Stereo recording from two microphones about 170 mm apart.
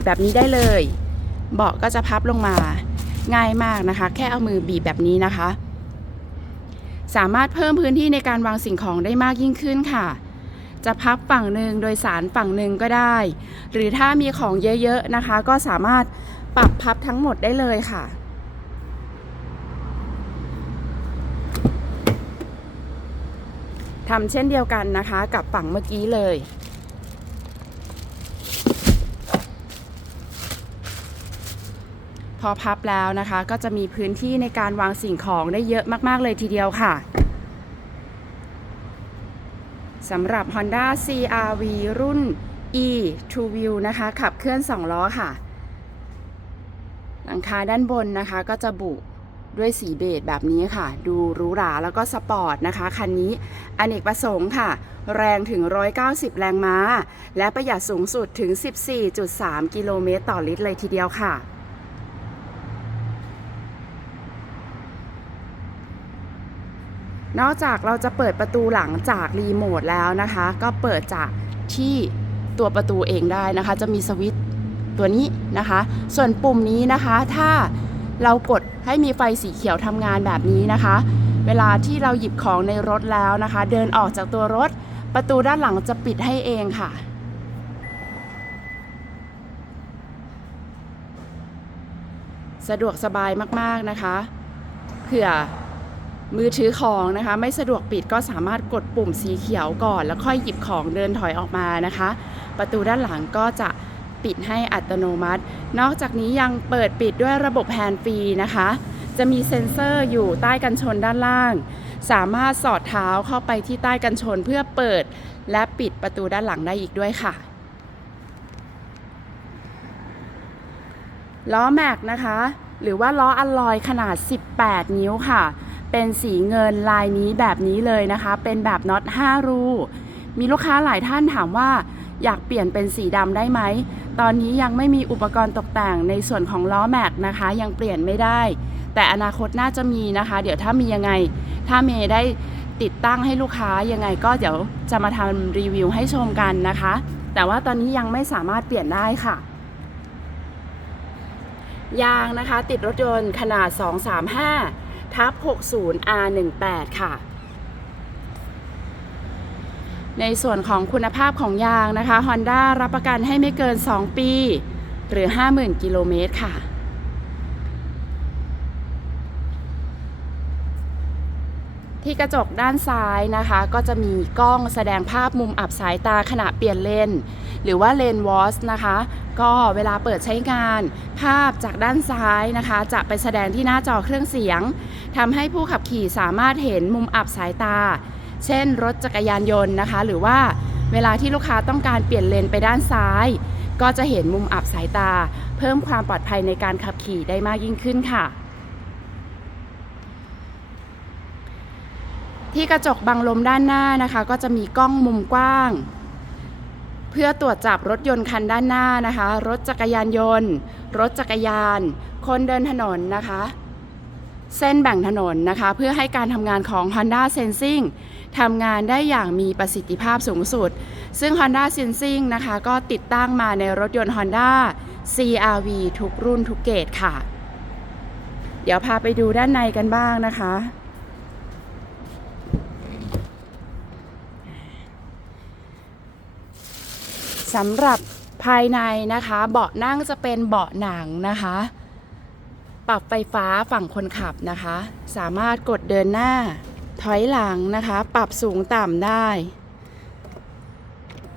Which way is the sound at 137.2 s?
5° right (ahead or behind).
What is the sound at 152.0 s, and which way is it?
Speech, 5° left (ahead or behind).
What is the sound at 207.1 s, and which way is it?
Speech, centre (ahead or behind).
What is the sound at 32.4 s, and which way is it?
A woman's voice, centre (ahead or behind).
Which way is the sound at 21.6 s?
30° left (ahead or behind).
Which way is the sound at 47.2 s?
20° right (ahead or behind).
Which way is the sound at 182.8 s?
Centre (ahead or behind).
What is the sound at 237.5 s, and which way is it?
Speech, 5° left (ahead or behind).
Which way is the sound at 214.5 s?
5° right (ahead or behind).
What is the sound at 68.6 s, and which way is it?
Speech, 15° right (ahead or behind).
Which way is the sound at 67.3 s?
15° right (ahead or behind).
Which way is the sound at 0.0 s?
10° left (ahead or behind).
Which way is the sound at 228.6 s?
5° left (ahead or behind).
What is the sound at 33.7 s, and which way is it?
Speech, 10° right (ahead or behind).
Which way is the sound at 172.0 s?
5° right (ahead or behind).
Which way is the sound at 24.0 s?
10° left (ahead or behind).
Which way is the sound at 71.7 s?
Centre (ahead or behind).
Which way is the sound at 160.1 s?
Centre (ahead or behind).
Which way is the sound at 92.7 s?
Centre (ahead or behind).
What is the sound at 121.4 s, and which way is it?
A woman's voice, 10° right (ahead or behind).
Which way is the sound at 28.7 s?
30° left (ahead or behind).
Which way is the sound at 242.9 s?
10° left (ahead or behind).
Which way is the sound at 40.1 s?
10° right (ahead or behind).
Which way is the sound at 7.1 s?
Centre (ahead or behind).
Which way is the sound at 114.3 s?
Centre (ahead or behind).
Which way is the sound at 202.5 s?
Centre (ahead or behind).